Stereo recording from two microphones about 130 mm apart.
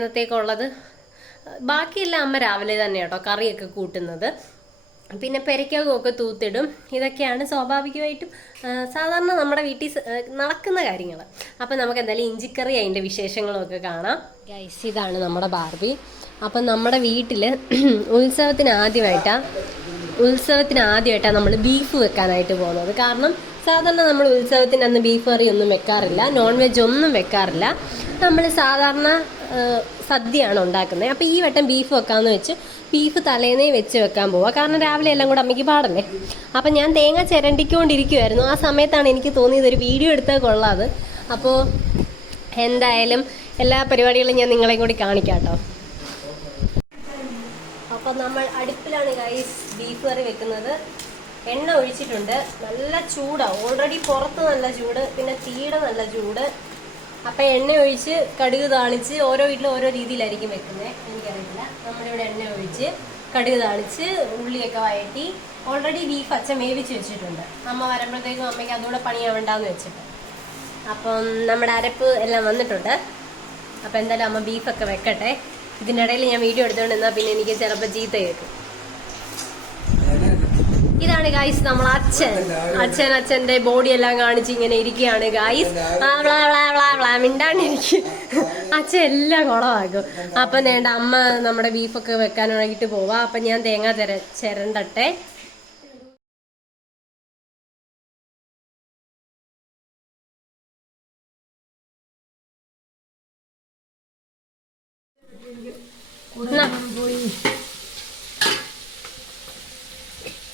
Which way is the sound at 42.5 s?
5° left (ahead or behind).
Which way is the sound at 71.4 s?
10° right (ahead or behind).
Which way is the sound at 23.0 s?
35° left (ahead or behind).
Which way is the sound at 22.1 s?
25° left (ahead or behind).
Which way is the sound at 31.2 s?
25° left (ahead or behind).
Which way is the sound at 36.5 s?
5° left (ahead or behind).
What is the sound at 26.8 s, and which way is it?
A woman's voice, 15° left (ahead or behind).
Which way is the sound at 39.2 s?
20° left (ahead or behind).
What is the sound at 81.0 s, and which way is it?
A woman's voice, centre (ahead or behind).